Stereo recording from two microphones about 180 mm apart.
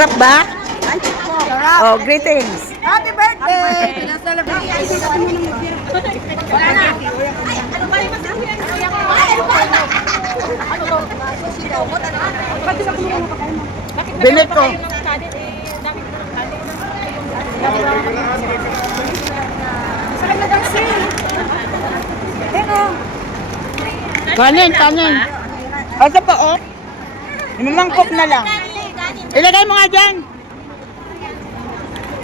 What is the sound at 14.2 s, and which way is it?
Speech, 25° left (ahead or behind).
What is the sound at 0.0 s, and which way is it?
A man's voice, 25° left (ahead or behind).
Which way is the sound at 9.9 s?
20° right (ahead or behind).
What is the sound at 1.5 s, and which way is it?
A man's voice, 20° left (ahead or behind).